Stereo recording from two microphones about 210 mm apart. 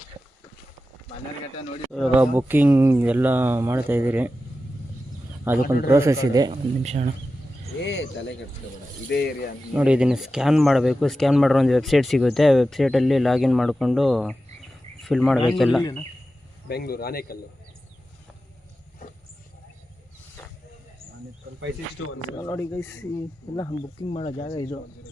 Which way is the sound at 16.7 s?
50° left (ahead or behind).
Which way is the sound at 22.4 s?
15° left (ahead or behind).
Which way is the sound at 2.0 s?
5° right (ahead or behind).